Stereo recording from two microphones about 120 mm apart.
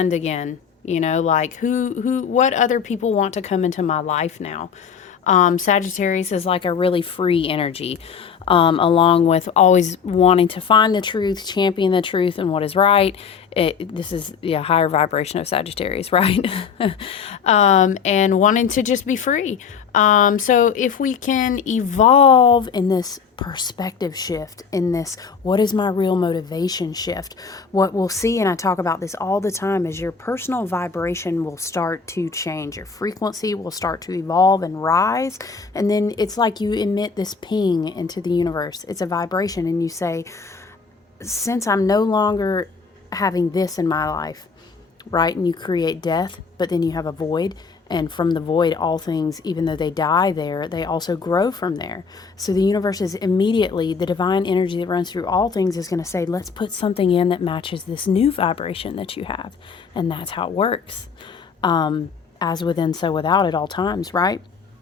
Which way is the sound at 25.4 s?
40° left (ahead or behind).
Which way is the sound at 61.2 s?
40° left (ahead or behind).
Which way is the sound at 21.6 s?
90° left.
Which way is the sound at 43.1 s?
30° left (ahead or behind).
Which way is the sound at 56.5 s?
45° left (ahead or behind).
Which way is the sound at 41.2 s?
25° left (ahead or behind).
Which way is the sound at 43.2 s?
30° left (ahead or behind).